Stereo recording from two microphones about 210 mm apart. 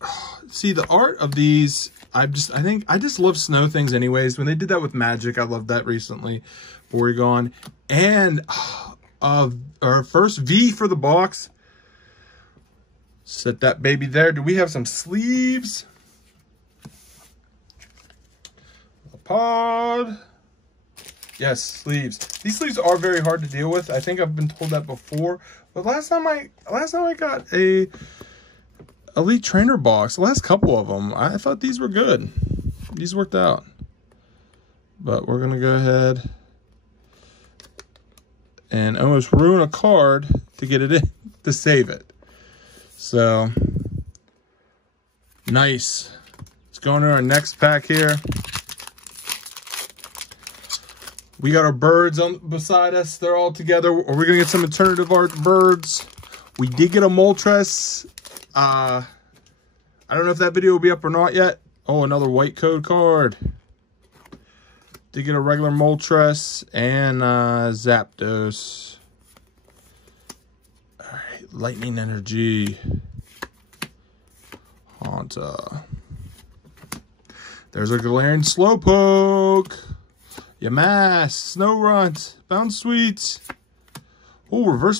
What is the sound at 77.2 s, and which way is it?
Speech, 15° left (ahead or behind).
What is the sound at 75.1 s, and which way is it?
Speech, 25° left (ahead or behind).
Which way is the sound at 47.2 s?
15° left (ahead or behind).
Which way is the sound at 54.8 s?
45° right (ahead or behind).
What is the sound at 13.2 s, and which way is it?
Speech, 25° left (ahead or behind).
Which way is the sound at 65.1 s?
20° left (ahead or behind).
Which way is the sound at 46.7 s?
30° left (ahead or behind).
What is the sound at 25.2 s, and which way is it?
Speech, 10° left (ahead or behind).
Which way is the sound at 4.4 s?
5° left (ahead or behind).